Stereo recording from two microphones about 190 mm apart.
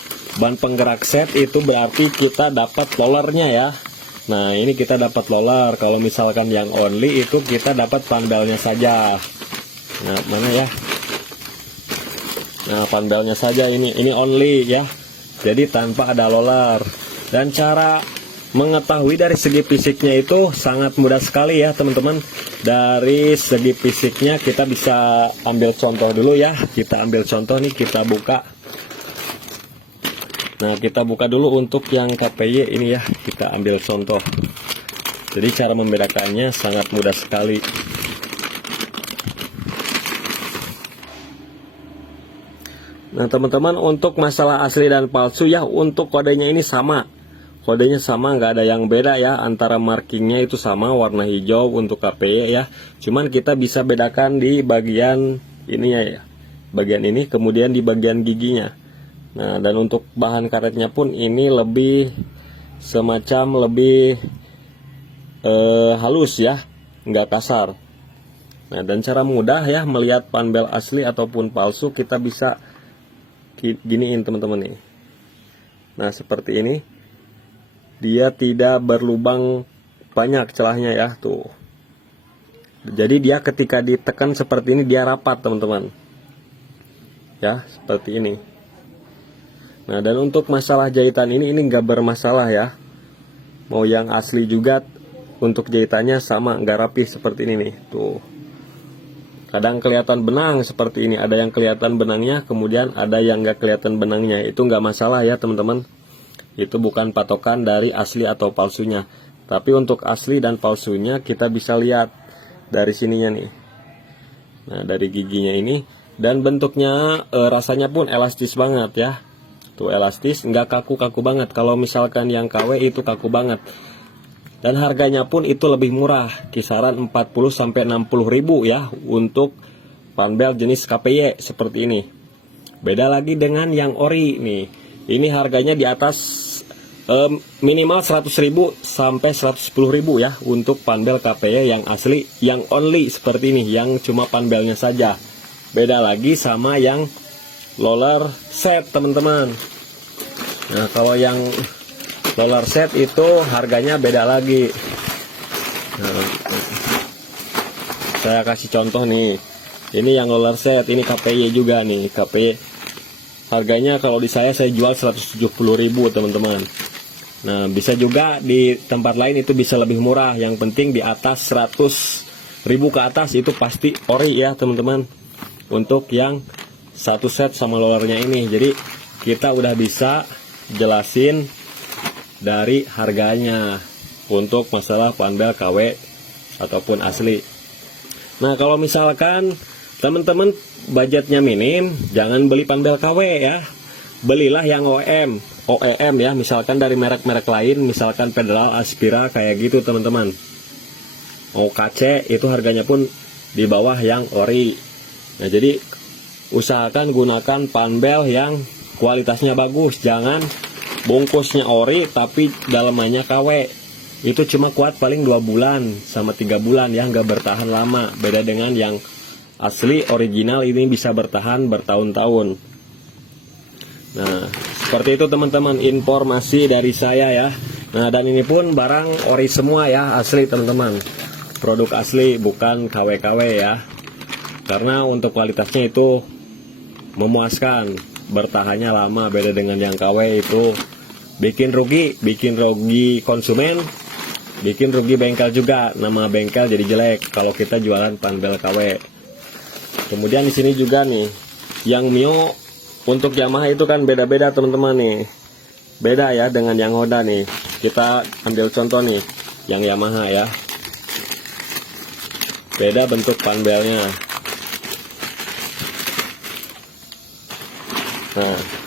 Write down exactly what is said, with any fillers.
ban penggerak set, itu berarti kita dapat rollernya ya. Nah ini kita dapat roller. Kalau misalkan yang only itu kita dapat panbelnya saja. Nah mana ya? Nah panbelnya saja ini, ini only ya. Jadi tanpa ada roller. Dan cara mengetahui dari segi fisiknya itu sangat mudah sekali ya teman-teman. Dari segi fisiknya kita bisa ambil contoh dulu ya. Kita ambil contoh nih, kita buka. Nah kita buka dulu untuk yang K P Y ini ya, kita ambil contoh. Jadi cara membedakannya sangat mudah sekali. Nah teman-teman, untuk masalah asli dan palsu ya, untuk kodenya ini sama. Kodenya sama, nggak ada yang beda ya, antara markingnya itu sama, warna hijau untuk K P Y ya. Cuman kita bisa bedakan di bagian ininya ya, bagian ini, kemudian di bagian giginya. Nah dan untuk bahan karetnya pun ini lebih semacam lebih eh, halus ya, nggak kasar. Nah dan cara mudah ya melihat panbel asli ataupun palsu, kita bisa giniin teman-teman nih. Nah seperti ini, dia tidak berlubang banyak celahnya ya tuh. Jadi dia ketika ditekan seperti ini dia rapat teman-teman ya, seperti ini. Nah dan untuk masalah jahitan ini, ini nggak bermasalah ya. Mau yang asli juga untuk jahitannya sama, nggak rapih seperti ini nih tuh. Kadang kelihatan benang seperti ini, ada yang kelihatan benangnya, kemudian ada yang nggak kelihatan benangnya. Itu nggak masalah ya teman-teman. Itu bukan patokan dari asli atau palsunya. Tapi untuk asli dan palsunya kita bisa lihat dari sininya nih. Nah dari giginya ini, dan bentuknya e, rasanya pun elastis banget ya. Tuh elastis, nggak kaku-kaku banget. Kalau misalkan yang K W itu kaku banget. Dan harganya pun itu lebih murah, kisaran empat puluh sampai enam puluh ribu ya untuk panbel jenis K P Y seperti ini. Beda lagi dengan yang ori nih. Ini harganya di atas eh, minimal seratus ribu sampai seratus sepuluh ribu ya untuk panbel K P Y yang asli, yang only seperti ini, yang cuma panbelnya saja. Beda lagi sama yang roller set teman-teman. Nah kalau yang roller set itu harganya beda lagi. Nah, saya kasih contoh nih. Ini yang roller set, ini K P Y juga nih, K P Y. Harganya kalau di saya saya jual seratus tujuh puluh ribu teman-teman. Nah bisa juga di tempat lain itu bisa lebih murah. Yang penting di atas seratus ribu ke atas itu pasti ori ya teman-teman. Untuk yang satu set sama rollernya ini. Jadi kita udah bisa jelasin dari harganya untuk masalah panbel K W ataupun asli. Nah kalau misalkan teman-teman budgetnya minim, jangan beli panbel K W ya. Belilah yang O E M, O E M ya, misalkan dari merek-merek lain, misalkan Federal, Aspira kayak gitu teman-teman. O K C itu harganya pun di bawah yang ori. Nah jadi usahakan gunakan panbel yang kualitasnya bagus, jangan bungkusnya ori tapi dalamannya K W. Itu cuma kuat paling dua bulan sama tiga bulan ya, nggak bertahan lama. Beda dengan yang asli original, ini bisa bertahan bertahun-tahun. Nah seperti itu teman-teman informasi dari saya ya. Nah dan ini pun barang ori semua ya, asli teman-teman, produk asli, bukan K W K W ya. Karena untuk kualitasnya itu memuaskan, bertahannya lama. Beda dengan yang K W itu bikin rugi, bikin rugi konsumen, bikin rugi bengkel juga, nama bengkel jadi jelek kalau kita jualan panbel K W. Kemudian di sini juga nih, yang Mio untuk Yamaha itu kan beda-beda teman-teman nih, beda ya dengan yang Honda nih. Kita ambil contoh nih, yang Yamaha ya, beda bentuk panbelnya. Nah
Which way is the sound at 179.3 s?
40° left (ahead or behind).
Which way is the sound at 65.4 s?
25° left (ahead or behind).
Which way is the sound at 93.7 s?
20° left (ahead or behind).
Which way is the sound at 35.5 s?
45° left (ahead or behind).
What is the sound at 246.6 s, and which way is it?
Speech, 40° left (ahead or behind).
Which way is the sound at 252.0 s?
40° left (ahead or behind).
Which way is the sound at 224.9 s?
35° left (ahead or behind).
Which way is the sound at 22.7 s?
40° left (ahead or behind).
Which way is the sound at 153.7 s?
65° left (ahead or behind).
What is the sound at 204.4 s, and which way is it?
Speech, 35° left (ahead or behind).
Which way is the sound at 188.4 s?
30° left (ahead or behind).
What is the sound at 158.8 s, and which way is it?
Speech, 30° left (ahead or behind).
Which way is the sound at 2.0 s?
25° left (ahead or behind).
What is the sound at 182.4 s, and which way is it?
Speech, 40° left (ahead or behind).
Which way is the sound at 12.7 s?
40° left (ahead or behind).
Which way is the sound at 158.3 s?
45° left (ahead or behind).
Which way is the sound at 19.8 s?
50° left (ahead or behind).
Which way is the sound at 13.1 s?
25° left (ahead or behind).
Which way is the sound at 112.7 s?
20° left (ahead or behind).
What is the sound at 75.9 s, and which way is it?
Speech, 15° left (ahead or behind).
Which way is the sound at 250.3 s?
40° left (ahead or behind).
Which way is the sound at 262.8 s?
45° left (ahead or behind).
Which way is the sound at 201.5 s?
45° left (ahead or behind).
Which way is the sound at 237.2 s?
50° left (ahead or behind).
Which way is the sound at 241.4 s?
45° left (ahead or behind).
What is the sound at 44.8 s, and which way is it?
Speech, 25° left (ahead or behind).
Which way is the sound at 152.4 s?
50° left (ahead or behind).